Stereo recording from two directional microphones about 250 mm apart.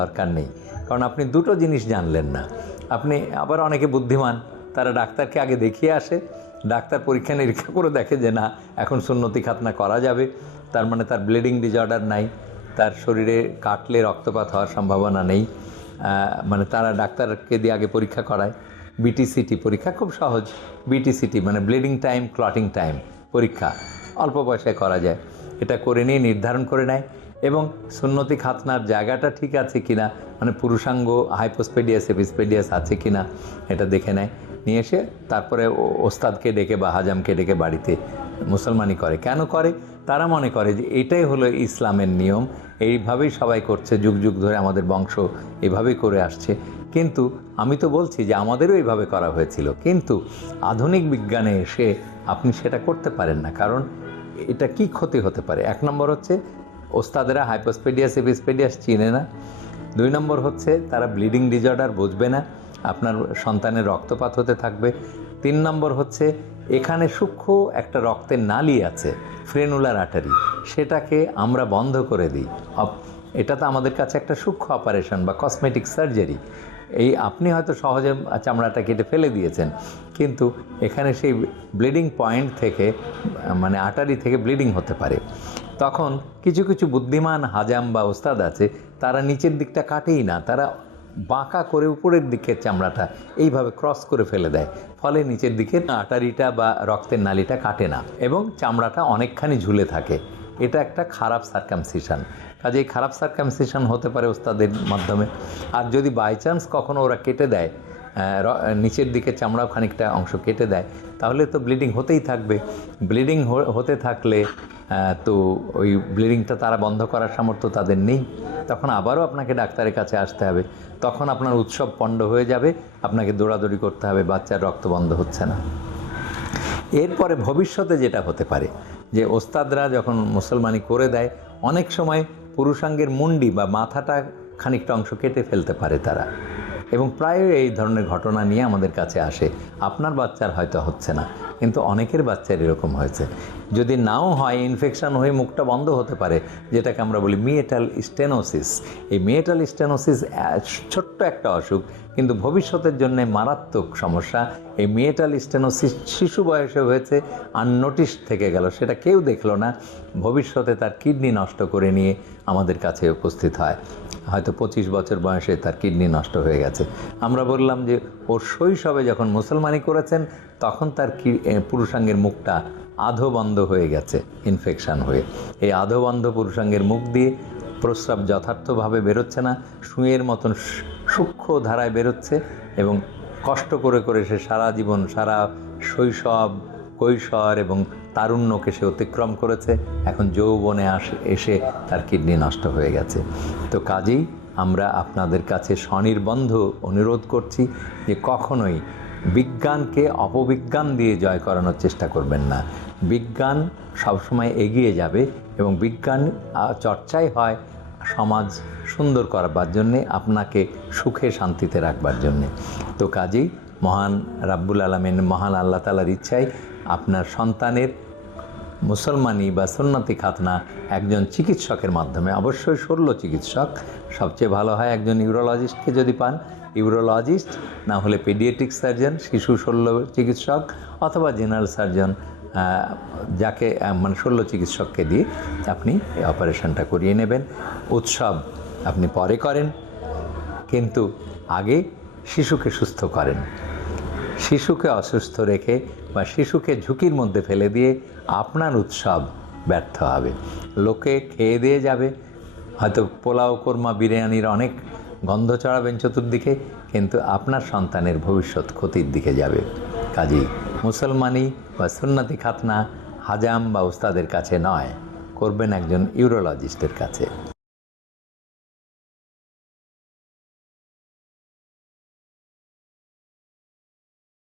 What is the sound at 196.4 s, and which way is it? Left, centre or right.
Speech, left.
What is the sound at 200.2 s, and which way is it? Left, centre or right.
Speech, left.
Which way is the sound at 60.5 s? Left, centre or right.
Centre.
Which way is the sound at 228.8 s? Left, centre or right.
Centre.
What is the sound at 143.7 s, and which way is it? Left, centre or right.
Speech, centre.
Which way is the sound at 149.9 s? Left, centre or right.
Centre.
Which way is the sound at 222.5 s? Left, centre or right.
Centre.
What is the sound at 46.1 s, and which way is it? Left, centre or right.
Speech, centre.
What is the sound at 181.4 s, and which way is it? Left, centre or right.
Speech, left.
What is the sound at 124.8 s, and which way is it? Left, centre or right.
Speech, left.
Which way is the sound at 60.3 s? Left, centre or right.
Left.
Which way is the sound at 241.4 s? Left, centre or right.
Centre.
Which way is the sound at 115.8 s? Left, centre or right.
Centre.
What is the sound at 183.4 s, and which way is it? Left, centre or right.
A man's voice, centre.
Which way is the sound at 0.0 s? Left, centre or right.
Centre.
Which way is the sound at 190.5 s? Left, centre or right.
Left.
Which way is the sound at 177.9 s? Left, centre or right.
Centre.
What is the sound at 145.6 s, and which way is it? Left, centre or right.
Speech, left.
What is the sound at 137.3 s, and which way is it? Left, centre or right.
Speech, centre.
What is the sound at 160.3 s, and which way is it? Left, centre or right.
Speech, centre.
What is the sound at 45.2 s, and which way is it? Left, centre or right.
Speech, left.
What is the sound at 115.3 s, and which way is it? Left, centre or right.
Speech, left.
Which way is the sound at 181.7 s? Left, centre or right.
Centre.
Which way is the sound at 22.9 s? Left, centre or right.
Centre.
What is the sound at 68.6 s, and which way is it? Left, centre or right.
Speech, centre.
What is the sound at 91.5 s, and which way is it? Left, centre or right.
Speech, left.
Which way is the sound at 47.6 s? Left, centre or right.
Centre.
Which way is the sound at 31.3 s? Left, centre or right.
Centre.